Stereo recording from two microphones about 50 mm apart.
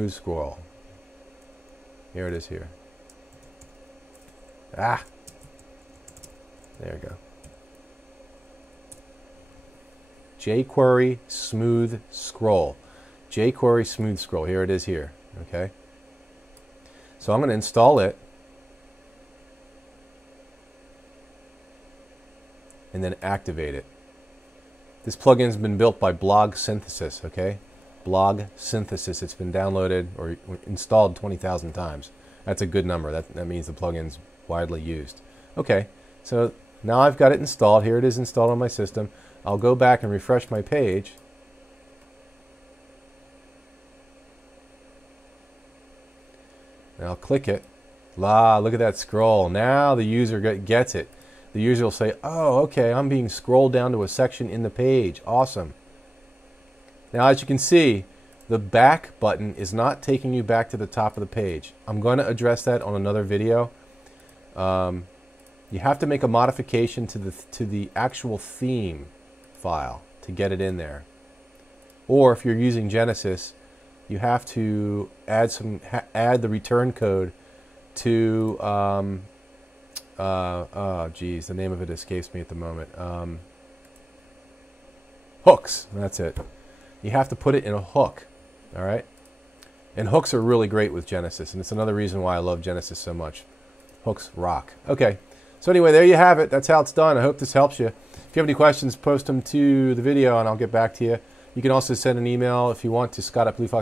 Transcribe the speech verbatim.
New squirrel. Here it is here. Ah! There we go. jQuery smooth scroll. jQuery smooth scroll. Here it is here. Okay. So I'm going to install it. And then activate it. This plugin's been built by Blog Synthesis, okay? Blog Synthesis. It's been downloaded or installed twenty thousand times. That's a good number. That, that means the plugin's widely used. Okay, so now I've got it installed. Here it is installed on my system. I'll go back and refresh my page. And I'll click it. La, look at that scroll. Now the user gets it. The user will say, oh, okay, I'm being scrolled down to a section in the page. Awesome. Now, as you can see, the back button is not taking you back to the top of the page. I'm going to address that on another video. Um, you have to make a modification to the, to the actual theme file to get it in there. Or if you're using Genesis, you have to add, some, ha add the return code to... Um, Uh, oh, geez, the name of it escapes me at the moment. Um, hooks, that's it. You have to put it in a hook, all right? And hooks are really great with Genesis, and it's another reason why I love Genesis so much. Hooks rock. Okay, so anyway, there you have it. That's how it's done. I hope this helps you. If you have any questions, post them to the video, and I'll get back to you. You can also send an email if you want to Scott at Blue Fox.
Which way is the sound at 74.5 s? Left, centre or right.
Centre.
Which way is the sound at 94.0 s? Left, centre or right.
Right.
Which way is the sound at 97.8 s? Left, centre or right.
Centre.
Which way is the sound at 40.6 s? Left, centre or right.
Centre.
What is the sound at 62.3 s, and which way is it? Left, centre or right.
Speech, right.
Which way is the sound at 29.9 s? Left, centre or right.
Centre.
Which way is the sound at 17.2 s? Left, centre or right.
Centre.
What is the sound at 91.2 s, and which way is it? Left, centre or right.
Speech, right.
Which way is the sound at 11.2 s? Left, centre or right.
Right.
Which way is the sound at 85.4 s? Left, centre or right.
Right.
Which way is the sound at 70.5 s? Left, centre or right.
Centre.